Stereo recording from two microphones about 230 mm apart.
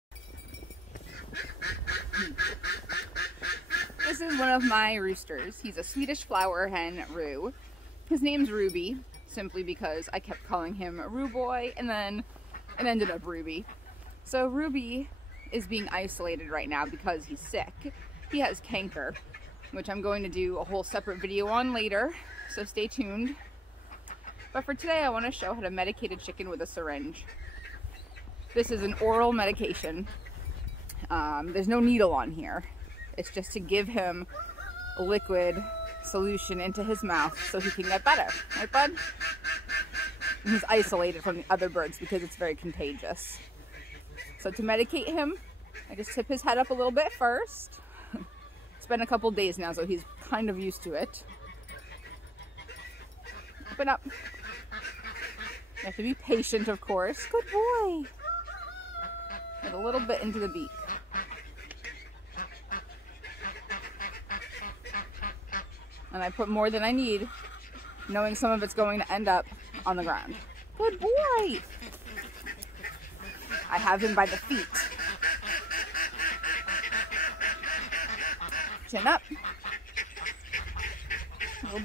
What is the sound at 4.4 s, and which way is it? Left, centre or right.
Speech, centre.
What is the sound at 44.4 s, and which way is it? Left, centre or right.
Speech, centre.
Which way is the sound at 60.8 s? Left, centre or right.
Left.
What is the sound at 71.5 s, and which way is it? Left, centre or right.
Dog, left.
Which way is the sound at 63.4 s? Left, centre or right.
Left.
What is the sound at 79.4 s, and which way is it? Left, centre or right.
Duck, left.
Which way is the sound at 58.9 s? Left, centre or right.
Left.